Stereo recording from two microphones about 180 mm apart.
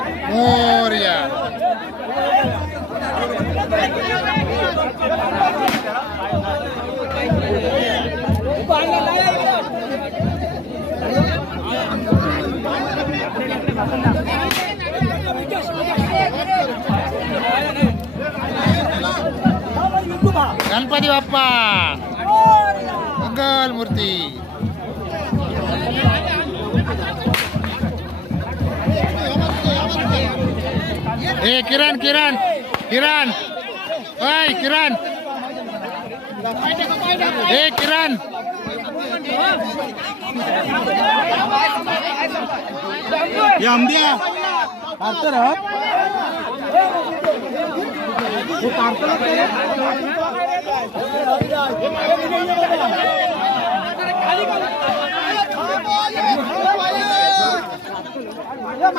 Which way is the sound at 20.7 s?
5° right (ahead or behind).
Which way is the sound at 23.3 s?
Centre (ahead or behind).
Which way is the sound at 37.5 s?
5° right (ahead or behind).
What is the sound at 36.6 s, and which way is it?
Speech, 45° left (ahead or behind).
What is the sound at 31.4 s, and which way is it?
Speech, centre (ahead or behind).